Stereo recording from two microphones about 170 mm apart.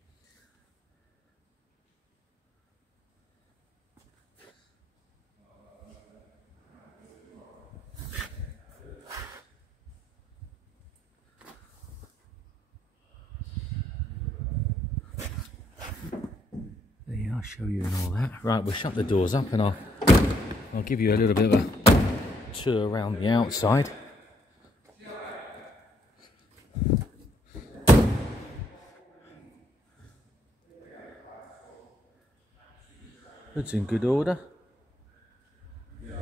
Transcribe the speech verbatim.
I'll show you and all that. Right, we'll shut the doors up and I'll I'll give you a little bit of a tour around the outside. It's in good order.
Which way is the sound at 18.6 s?
30° left (ahead or behind).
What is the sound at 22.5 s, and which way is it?
Speech, 30° left (ahead or behind).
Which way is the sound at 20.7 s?
55° left (ahead or behind).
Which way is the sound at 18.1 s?
10° left (ahead or behind).